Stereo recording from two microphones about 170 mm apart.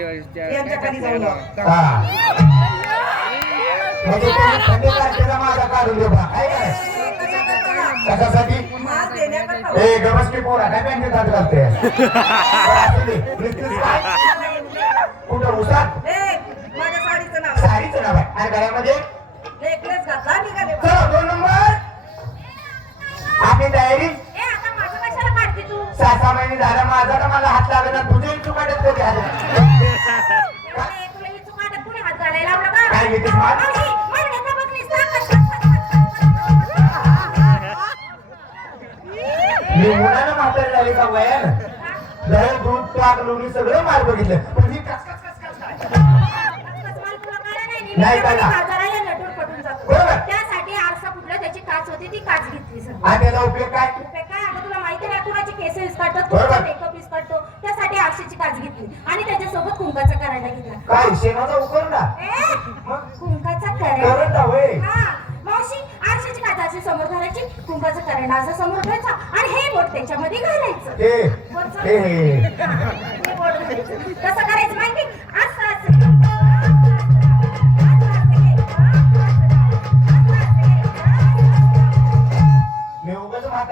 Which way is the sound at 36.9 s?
15° right (ahead or behind).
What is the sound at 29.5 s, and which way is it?
Music, 15° right (ahead or behind).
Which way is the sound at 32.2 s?
55° right (ahead or behind).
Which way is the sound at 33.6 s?
50° right (ahead or behind).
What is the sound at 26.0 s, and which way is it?
Music, centre (ahead or behind).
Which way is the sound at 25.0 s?
50° right (ahead or behind).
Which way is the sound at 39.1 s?
60° right (ahead or behind).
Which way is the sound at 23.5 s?
Centre (ahead or behind).